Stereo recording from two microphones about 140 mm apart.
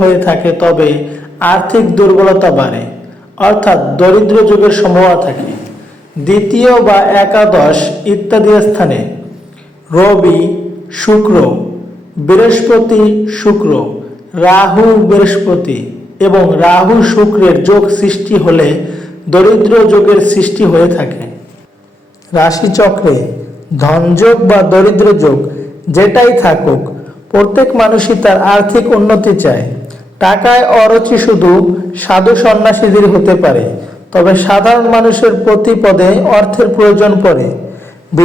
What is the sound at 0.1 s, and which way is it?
A man's voice, 15° left (ahead or behind).